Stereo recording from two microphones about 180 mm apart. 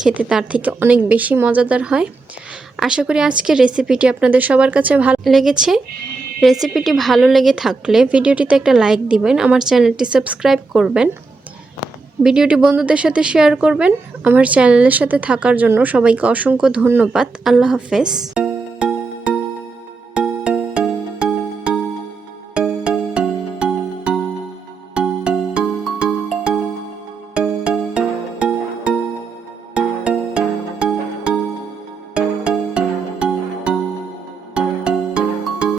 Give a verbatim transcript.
খেতে তার থেকে অনেক বেশি মজাদার হয়। আশা করি আজকের রেসিপিটি আপনাদের সবার কাছে ভালো লেগেছে। রেসিপিটি ভালো লেগে থাকলে ভিডিওটিতে একটা লাইক দিবেন, আমার চ্যানেলটি সাবস্ক্রাইব করবেন, ভিডিওটি বন্ধুদের সাথে শেয়ার করবেন। আমার চ্যানেলের সাথে থাকার জন্য সবাইকে অসংখ্য ধন্যবাদ। আল্লাহ হাফেজ।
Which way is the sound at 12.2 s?
5° right (ahead or behind).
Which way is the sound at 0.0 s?
5° right (ahead or behind).